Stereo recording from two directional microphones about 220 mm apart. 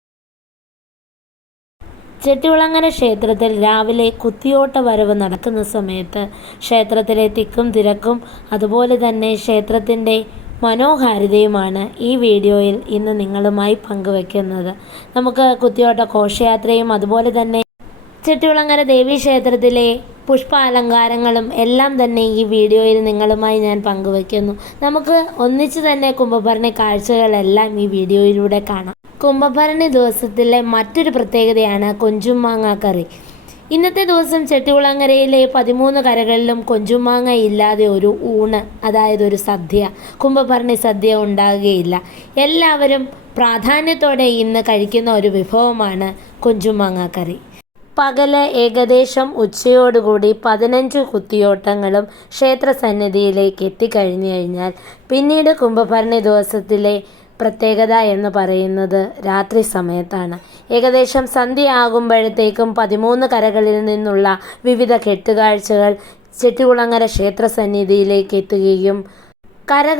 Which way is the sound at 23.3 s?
35° left (ahead or behind).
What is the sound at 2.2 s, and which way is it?
A woman's voice, 25° left (ahead or behind).